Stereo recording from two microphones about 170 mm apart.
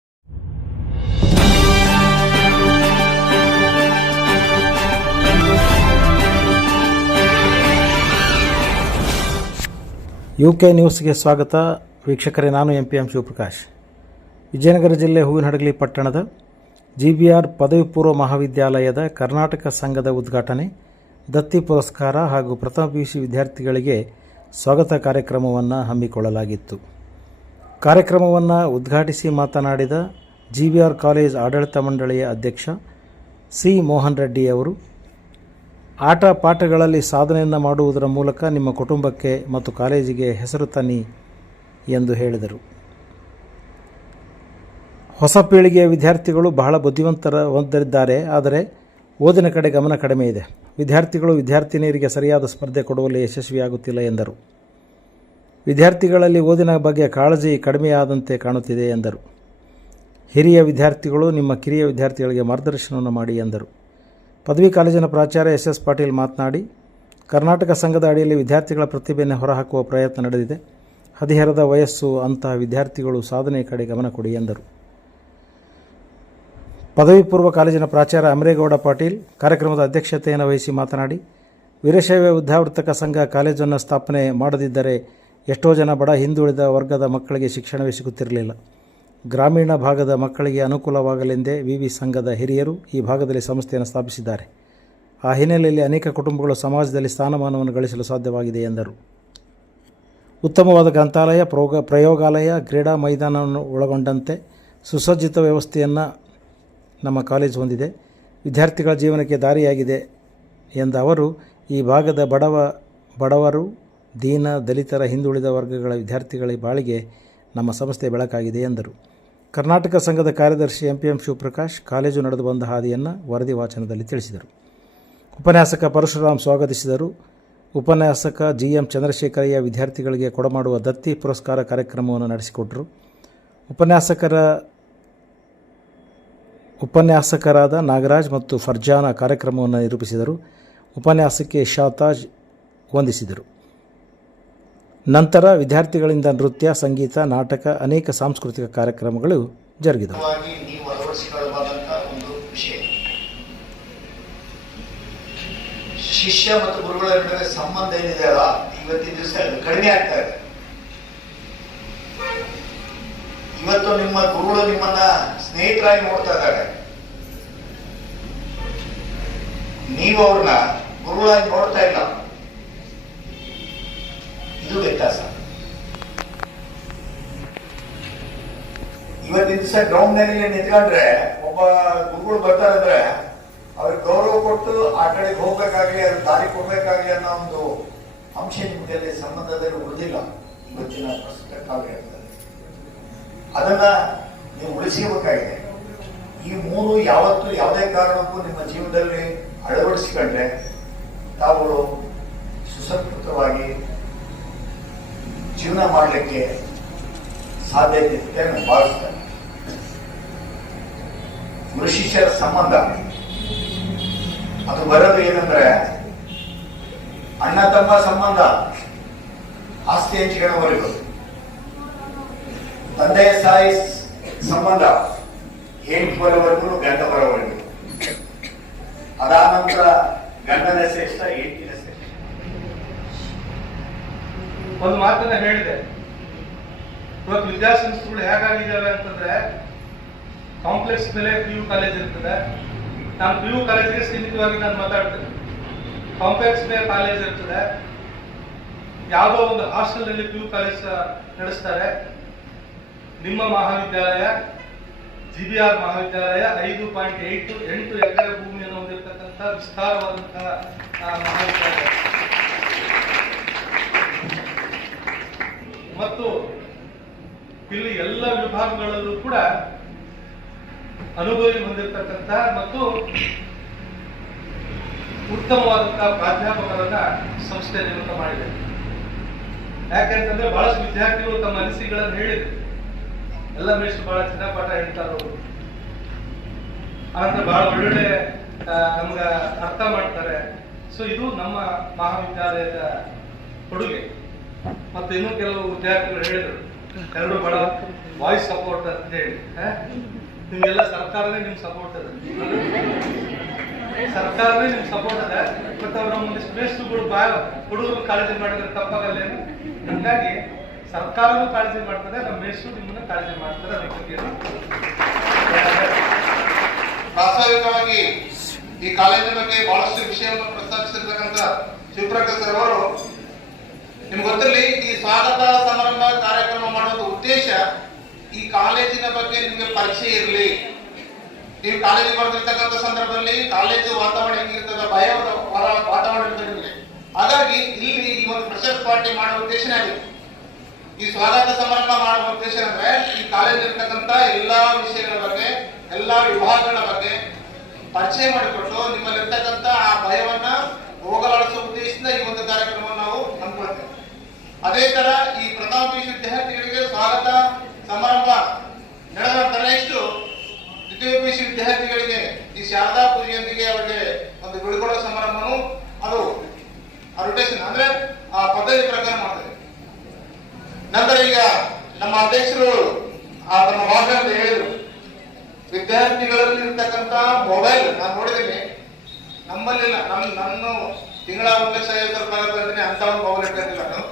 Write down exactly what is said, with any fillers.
U K ನ್ಯೂಸ್ಗೆ ಸ್ವಾಗತ. ವೀಕ್ಷಕರೇ, ನಾನು M P M Shivaprakash. Vijayanagara ಜಿಲ್ಲೆ ಹೂವಿನಹಡಗಲಿ ಪಟ್ಟಣದ ಜಿ ಬಿ ಆರ್ ಪದವಿ ಪೂರ್ವ ಮಹಾವಿದ್ಯಾಲಯದ ಕರ್ನಾಟಕ ಸಂಘದ ಉದ್ಘಾಟನೆ, ದತ್ತಿ ಪುರಸ್ಕಾರ ಹಾಗೂ ಪ್ರಥಮ ಪಿ ಯು ಸಿ ವಿದ್ಯಾರ್ಥಿಗಳಿಗೆ ಸ್ವಾಗತ ಕಾರ್ಯಕ್ರಮವನ್ನು ಹಮ್ಮಿಕೊಳ್ಳಲಾಗಿತ್ತು. ಕಾರ್ಯಕ್ರಮವನ್ನು ಉದ್ಘಾಟಿಸಿ ಮಾತನಾಡಿದ ಜಿ ಬಿ ಆರ್ ಕಾಲೇಜ್ ಆಡಳಿತ ಮಂಡಳಿಯ ಅಧ್ಯಕ್ಷ ಸಿ ಮೋಹನ್ ರೆಡ್ಡಿ ಅವರು, ಆಟ ಪಾಠಗಳಲ್ಲಿ ಸಾಧನೆಯನ್ನು ಮಾಡುವುದರ ಮೂಲಕ ನಿಮ್ಮ ಕುಟುಂಬಕ್ಕೆ ಮತ್ತು ಕಾಲೇಜಿಗೆ ಹೆಸರು ತನ್ನಿ ಎಂದು ಹೇಳಿದರು. ಹೊಸ ಪೀಳಿಗೆಯ ವಿದ್ಯಾರ್ಥಿಗಳು ಬಹಳ ಬುದ್ಧಿವಂತರಿದ್ದಾರೆ, ಆದರೆ ಓದಿನ ಕಡೆ ಗಮನ ಕಡಿಮೆ ಇದೆ. ವಿದ್ಯಾರ್ಥಿಗಳು ವಿದ್ಯಾರ್ಥಿನಿಯರಿಗೆ ಸರಿಯಾದ ಸ್ಪರ್ಧೆ ಕೊಡುವಲ್ಲಿ ಯಶಸ್ವಿಯಾಗುತ್ತಿಲ್ಲ ಎಂದರು. ವಿದ್ಯಾರ್ಥಿಗಳಲ್ಲಿ ಓದಿನ ಬಗ್ಗೆ ಕಾಳಜಿ ಕಡಿಮೆಯಾದಂತೆ ಕಾಣುತ್ತಿದೆ ಎಂದರು. ಹಿರಿಯ ವಿದ್ಯಾರ್ಥಿಗಳು ನಿಮ್ಮ ಕಿರಿಯ ವಿದ್ಯಾರ್ಥಿಗಳಿಗೆ ಮಾರ್ಗದರ್ಶನವನ್ನು ಮಾಡಿ ಎಂದರು. ಪದವಿ ಕಾಲೇಜಿನ ಪ್ರಾಚಾರ್ಯ ಎಸ್ ಎಸ್ ಪಾಟೀಲ್ ಮಾತನಾಡಿ, ಕರ್ನಾಟಕ ಸಂಘದ ಅಡಿಯಲ್ಲಿ ವಿದ್ಯಾರ್ಥಿಗಳ ಪ್ರತಿಭೆಯನ್ನು ಹೊರಹಾಕುವ ಪ್ರಯತ್ನ ನಡೆದಿದೆ. ಹದಿಹರೆಯದ ವಯಸ್ಸು ಅಂತಹ ವಿದ್ಯಾರ್ಥಿಗಳು ಸಾಧನೆ ಕಡೆ ಗಮನ ಕೊಡಿ ಎಂದರು. ಪದವಿ ಪೂರ್ವ ಕಾಲೇಜಿನ ಪ್ರಾಚಾರ್ಯ ಅಮರೇಗೌಡ ಪಾಟೀಲ್ ಕಾರ್ಯಕ್ರಮದ ಅಧ್ಯಕ್ಷತೆಯನ್ನು ವಹಿಸಿ ಮಾತನಾಡಿ, ವೀರಶೈವ ವಿದ್ಯಾವರ್ತಕ ಸಂಘ ಕಾಲೇಜನ್ನು ಸ್ಥಾಪನೆ ಮಾಡದಿದ್ದರೆ ಎಷ್ಟೋ ಜನ ಬಡ ಹಿಂದುಳಿದ ವರ್ಗದ ಮಕ್ಕಳಿಗೆ ಶಿಕ್ಷಣವೇ ಸಿಗುತ್ತಿರಲಿಲ್ಲ. ಗ್ರಾಮೀಣ ಭಾಗದ ಮಕ್ಕಳಿಗೆ ಅನುಕೂಲವಾಗಲೆಂದೇ ವಿವಿ ಸಂಘದ ಹಿರಿಯರು ಈ ಭಾಗದಲ್ಲಿ ಸಂಸ್ಥೆಯನ್ನು ಸ್ಥಾಪಿಸಿದ್ದಾರೆ. ಆ ಹಿನ್ನೆಲೆಯಲ್ಲಿ ಅನೇಕ ಕುಟುಂಬಗಳು ಸಮಾಜದಲ್ಲಿ ಸ್ಥಾನಮಾನವನ್ನು ಗಳಿಸಲು ಸಾಧ್ಯವಾಗಿದೆ ಎಂದರು. ಉತ್ತಮವಾದ ಗ್ರಂಥಾಲಯ, ಪ್ರೋಗ ಪ್ರಯೋಗಾಲಯ, ಕ್ರೀಡಾ ಮೈದಾನವನ್ನು ಒಳಗೊಂಡಂತೆ ಸುಸಜ್ಜಿತ ವ್ಯವಸ್ಥೆಯನ್ನು ನಮ್ಮ ಕಾಲೇಜು ಹೊಂದಿದೆ. ವಿದ್ಯಾರ್ಥಿಗಳ ಜೀವನಕ್ಕೆ ದಾರಿಯಾಗಿದೆ ಎಂದ ಅವರು, ಈ ಭಾಗದ ಬಡವ ಬಡವರು ದೀನ ದಲಿತರ ಹಿಂದುಳಿದ ವರ್ಗಗಳ ವಿದ್ಯಾರ್ಥಿಗಳ ಬಾಳಿಗೆ ನಮ್ಮ ಸಂಸ್ಥೆ ಬೆಳಕಾಗಿದೆ ಎಂದರು. ಕರ್ನಾಟಕ ಸಂಘದ ಕಾರ್ಯದರ್ಶಿ M P M Shivaprakash college ನಡೆದು ಬಂದ ಹಾದಿಯನ್ನು ವರದಿ ವಾಚನದಲ್ಲಿ ತಿಳಿಸಿದರು. ಉಪನ್ಯಾಸಕ ಪರಶುರಾಮ್ ಸ್ವಾಗತಿಸಿದರು. ಉಪನ್ಯಾಸಕ ಜಿ ಎಂ ಚಂದ್ರಶೇಖರಯ್ಯ ವಿದ್ಯಾರ್ಥಿಗಳಿಗೆ ಕೊಡಮಾಡುವ ದತ್ತಿ ಪುರಸ್ಕಾರ ಕಾರ್ಯಕ್ರಮವನ್ನು ನಡೆಸಿಕೊಟ್ಟರು. ಉಪನ್ಯಾಸಕರ ಉಪನ್ಯಾಸಕರಾದ ನಾಗರಾಜ್ ಮತ್ತು ಫರ್ಜಾನ ಕಾರ್ಯಕ್ರಮವನ್ನು ನಿರೂಪಿಸಿದರು. ಉಪನ್ಯಾಸಕ್ಕೆ ಶಾತಾಜ್ ವಂದಿಸಿದರು. ನಂತರ ವಿದ್ಯಾರ್ಥಿಗಳಿಂದ ನೃತ್ಯ, ಸಂಗೀತ, ನಾಟಕ, ಅನೇಕ ಸಾಂಸ್ಕೃತಿಕ ಕಾರ್ಯಕ್ರಮಗಳು ಜರುಗಿದವು. ಶಿಷ್ಯ ಮತ್ತು ಗುರುಗಳ ನಡುವೆ ಸಂಬಂಧ ಏನಿದೆ ಅಲ್ಲ, ಇವತ್ತಿನ ದಿವಸ ಕಡಿಮೆ ಆಗ್ತಾ ಇದೆ. ಇವತ್ತು ನಿಮ್ಮ ಗುರುಗಳು ನಿಮ್ಮನ್ನ ಸ್ನೇಹಿತರಾಗಿ ನೋಡ್ತಾ ಇದ್ದಾರೆ, ನೀವು ಅವ್ರನ್ನ ಗುರುಗಳಾಗಿ ನೋಡ್ತಾ ಇಲ್ಲ. ಇದು ವ್ಯತ್ಯಾಸ. ಇವತ್ತಿನ ದಿವಸ ಗ್ರೌಂಡ್ ನಲ್ಲಿ ನಿಂತ್ಕೊಂಡ್ರೆ ಒಬ್ಬ ಗುರುಗಳು ಬರ್ತಾರೆ ಅಂದ್ರೆ ಅವ್ರಿಗೆ ಗೌರವ ಕೊಟ್ಟು ಆ ಕಡೆಗೆ ಹೋಗ್ಬೇಕಾಗ್ಲಿ, ಅವ್ರಿಗೆ ದಾರಿ ಕೊಡ್ಬೇಕಾಗ್ಲಿ ಅನ್ನೋ ಒಂದು ಅಂಶ ನಿಮ್ಗೆ ಸಂಬಂಧದಲ್ಲಿ ಉಳಿದಿಲ್ಲ ಇವತ್ತಿನ ಪ್ರಸ್ತುತ ಕಾಲ. ಅದನ್ನ ನೀವು ಉಳಿಸಬೇಕಾಗಿದೆ. ಈ ಮೂರು ಯಾವತ್ತು ಯಾವುದೇ ಕಾರಣಕ್ಕೂ ನಿಮ್ಮ ಜೀವನದಲ್ಲಿ ಅಳವಡಿಸಿಕೊಂಡ್ರೆ ತಾವು ಸುಸಂಸ್ಕೃತವಾಗಿ ಜೀವನ ಮಾಡಲಿಕ್ಕೆ ಸಾಧ್ಯತೆ ಇದೆ ಅಂತ ಭಾವಿಸ್ತಾರೆ. ವೃಷಿಶರ ಸಂಬಂಧ ಅದು ಬರೋದು ಏನಂದ್ರೆ ಅಣ್ಣ ತಮ್ಮ ಸಂಬಂಧ, ಆಸ್ತಿ ಹಂಚಿಕೊಳ್ಳುವವರೆಗೂ. ತಂದೆ ತಾಯಿ ಸಂಬಂಧ ಹೆಣ್ಣು ಬರೋವರೆಗೂ, ಗಂಡ ಬರೋವರೆಗೂ. ಅದಾದ ನಂತರ ಗಂಡನ ಶ್ರೇಷ್ಠ, ಹೆಂಡತಿನ ಶ್ರೇಷ್ಠ. ಒಂದು ಮಾತನ್ನ ಹೇಳಿದೆ, ಇವತ್ತು ವಿದ್ಯಾಸಂಸ್ಥೆಗಳು ಹೇಗಾಗಿದ್ದಾವೆ ಅಂತಂದ್ರೆ ಕಾಂಪ್ಲೆಕ್ಸ್ ಮೇಲೆ ಪಿ ಯು ಕಾಲೇಜ್ ಇರ್ತದೆ. ನಾನು ಪಿ ಯು ಕಾಲೇಜಿಗೆ ಸೀಮಿತವಾಗಿ ನಾನು ಮಾತಾಡ್ತೇನೆ. ಕಾಂಪ್ಲೆಕ್ಸ್ ಮೇಲೆ ಕಾಲೇಜ್ ಇರ್ತದೆ, ಯಾವುದೋ ಒಂದು ಹಾಸ್ಟೆಲ್ ನಲ್ಲಿ ಪಿ ಯು ಕಾಲೇಜ್ ನಡೆಸ್ತಾರೆ. ನಿಮ್ಮ ಮಹಾವಿದ್ಯಾಲಯ ಜಿ ಬಿ ಆರ್ ಮಹಾವಿದ್ಯಾಲಯ ಐದು ಪಾಯಿಂಟ್ ಎಂಟು ಎಂಟು ಎಕರೆ ಭೂಮಿಯನ್ನು ಹೊಂದಿರತಕ್ಕಂಥ ವಿಸ್ತಾರವಾದಂತಹ ಮಹಾವಿದ್ಯಾಲಯ ಮತ್ತು ಇಲ್ಲಿ ಎಲ್ಲ ವಿಭಾಗಗಳಲ್ಲೂ ಕೂಡ ಅನುಭವಿ ಹೊಂದಿರತಕ್ಕಂಥ ಮತ್ತು ಉತ್ತಮವಾದಂತಹ ಪ್ರಾಧ್ಯಾಪಕರನ್ನ ಸಂಸ್ಥೆ ನೇಮಕ ಮಾಡಿದೆ. ಯಾಕೆಂತಂದ್ರೆ ಬಹಳಷ್ಟು ವಿದ್ಯಾರ್ಥಿಗಳು ತಮ್ಮ ಅನಿಸಿಕೆಗಳನ್ನು ಹೇಳಿದ್ರು. ಎಲ್ಲ ಮೇಷ್ಟ್ರು ಬಹಳ ಚೆನ್ನಾಗಿ ಪಾಠ ಹೇಳ್ತಾರೋ, ಆನಂತರ ಬಹಳ ಒಳ್ಳೊಳ್ಳೆ ನಮ್ಗ ಅರ್ಥ ಮಾಡ್ತಾರೆ. ಸೊ ಇದು ನಮ್ಮ ಮಹಾವಿದ್ಯಾಲಯದ ಕೊಡುಗೆ. ಮತ್ತು ಇನ್ನೂ ಕೆಲವು ವಿದ್ಯಾರ್ಥಿಗಳು ಹೇಳಿದ್ರು, ಎಲ್ಲರೂ ಬಹಳ ವಾಯ್ಸ್ ಸಪೋರ್ಟ್ ಅಂತ ಹೇಳಿ. ನಿಮ್ಗೆಲ್ಲ ಸರ್ಕಾರನೇ ನಿಮ್ ಸಪೋರ್ಟ್ ಅದ, ಸರ್ಕಾರನೇ ನಿಮ್ ಸಪೋರ್ಟ್ ಅದ. ಮತ್ತೆ ಅವ್ರ ಒಂದಿಷ್ಟು ಮೇಷ್ಟ್ರುಗಳು ಬಹಳ ಹುಡುಗರು ಕಾಳಜಿ ಮಾಡಿದ್ರೆ ತಪ್ಪಾಗಲ್ಲೇನು. ಹಂಗಾಗಿ ಸರ್ಕಾರನೂ ಕಾಳಜಿ ಮಾಡ್ತದೆ, ನಮ್ಮ ಮೇಷ್ಟ್ರು ನಿಮ್ಮನ್ನ ಕಾಳಜಿ ಮಾಡ್ತಾರೆ. ಅದ್ರ ಬಗ್ಗೆ ಪ್ರಾಸ್ತಾವಿಕವಾಗಿ ಈ ಕಾಲೇಜಿನ ಬಗ್ಗೆ ಬಹಳಷ್ಟು ವಿಷಯವನ್ನು ಪ್ರಸ್ತಾಪಿಸಿರ್ತಕ್ಕಂಥ ಶಿವಪ್ರಕಾಶ್ ಸರ್ ಅವರು, ನಿಮ್ಗೆ ಗೊತ್ತಿರಲಿ, ಈ ಸ್ವಾಗತ ಸಮಾರಂಭ ಕಾರ್ಯಕ್ರಮ ಮಾಡುವ ಉದ್ದೇಶ ಈ ಕಾಲೇಜಿನ ಬಗ್ಗೆ ನಿಮ್ಗೆ ಪರಿಚಯ ಇರಲಿ. ನೀವು ಕಾಲೇಜಿಗೆ ಬರ್ತಿರ್ತಕ್ಕಂಥ ಸಂದರ್ಭದಲ್ಲಿ ಕಾಲೇಜು ವಾತಾವರಣ ಹೆಂಗಿರ್ತದೆ, ಭಯ ವಾತಾವರಣ ಇರ್ತದೆ ನಿಮಗೆ. ಹಾಗಾಗಿ ಇಲ್ಲಿ ಈ ಒಂದು ಫ್ರೆಶರ್ಸ್ ಪಾರ್ಟಿ ಮಾಡುವ ಉದ್ದೇಶನೇ ಆಗಿದೆ. ಈ ಸ್ವಾಗತ ಸಮಾರಂಭ ಮಾಡುವ ಉದ್ದೇಶ ಅಂದ್ರೆ ಈ ಕಾಲೇಜ್ ಇರ್ತಕ್ಕಂಥ ಎಲ್ಲಾ ವಿಷಯಗಳ ಬಗ್ಗೆ, ಎಲ್ಲಾ ವಿಭಾಗಗಳ ಬಗ್ಗೆ ಪರಿಚಯ ಮಾಡಿಕೊಟ್ಟು ನಿಮ್ಮಲ್ಲಿರ್ತಕ್ಕಂಥ ಆ ಭಯವನ್ನ ಹೋಗಲಾಡಿಸುವ ಉದ್ದೇಶದಿಂದ ಈ ಒಂದು ಕಾರ್ಯಕ್ರಮವನ್ನು ನಾವು ಹಮ್ಮಿಕೊಳ್ತೇವೆ. ಅದೇ ತರ ಈ ಪ್ರಥಮ ಪಿ ಯು ವಿದ್ಯಾರ್ಥಿಗಳಿಗೆ ಸ್ವಾಗತ ಸಮಾರಂಭ ನಡೆದ ನಂತರ ನೆಕ್ಸ್ಟ್ ದ್ವಿತೀಯ ಪಿ ಯು ವಿದ್ಯಾರ್ಥಿಗಳಿಗೆ ಈ ಶಾರದಾ ಪೂಜೆಯೊಂದಿಗೆ ಅವರಿಗೆ ಒಂದು ಬೀಳ್ಕೊಡುವ ಸಮಾರಂಭನು ಅದು ರೊಟೇಷನ್ ಅಂದ್ರೆ ಆ ಪದ್ಧತಿ ಪ್ರಕಾರ ಮಾಡ್ತೇವೆ. ನಂತರ ಈಗ ನಮ್ಮ ಅಧ್ಯಕ್ಷರು ಆ ತಮ್ಮ ಭಾಷಣದಲ್ಲಿ ಹೇಳಿದ್ರು, ವಿದ್ಯಾರ್ಥಿಗಳಲ್ಲಿ ಇರ್ತಕ್ಕಂಥ ಮೊಬೈಲ್ ನಾನು ನೋಡಿದ್ದೀನಿ, ನಮ್ಮಲ್ಲಿಲ್ಲ. ನಮ್ ನನ್ನ ತಿಂಗಳ ಒಂದು ಲಕ್ಷ ಐವತ್ತು ರೂಪಾಯಿ ಅಂತ ಒಂದು ಮೊಬೈಲ್ ಇಟ್ಟಿಲ್ಲ.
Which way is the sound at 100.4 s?
20° right (ahead or behind).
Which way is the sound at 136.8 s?
20° right (ahead or behind).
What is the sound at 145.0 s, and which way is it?
A man's voice, 25° right (ahead or behind).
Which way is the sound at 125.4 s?
20° right (ahead or behind).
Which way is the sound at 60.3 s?
15° right (ahead or behind).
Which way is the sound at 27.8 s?
15° right (ahead or behind).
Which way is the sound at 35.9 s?
Centre (ahead or behind).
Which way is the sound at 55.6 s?
15° right (ahead or behind).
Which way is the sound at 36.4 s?
15° right (ahead or behind).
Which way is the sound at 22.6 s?
15° right (ahead or behind).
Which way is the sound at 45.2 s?
20° right (ahead or behind).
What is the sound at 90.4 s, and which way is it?
Speech, 20° right (ahead or behind).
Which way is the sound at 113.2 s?
20° right (ahead or behind).